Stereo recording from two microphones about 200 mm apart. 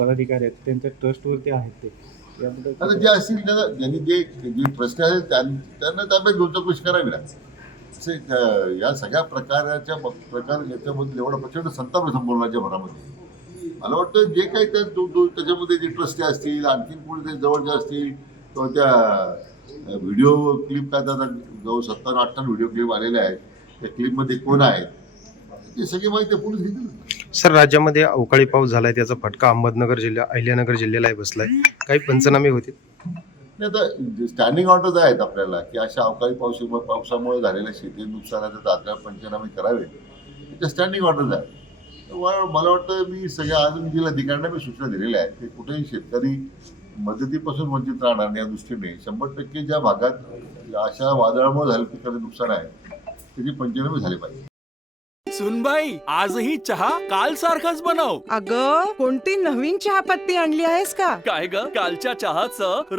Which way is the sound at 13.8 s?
25° right (ahead or behind).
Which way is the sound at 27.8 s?
30° left (ahead or behind).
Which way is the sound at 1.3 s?
60° right (ahead or behind).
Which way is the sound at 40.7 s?
25° right (ahead or behind).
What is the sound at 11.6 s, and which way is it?
A man's voice, 25° right (ahead or behind).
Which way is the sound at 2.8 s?
25° right (ahead or behind).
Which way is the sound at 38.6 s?
25° right (ahead or behind).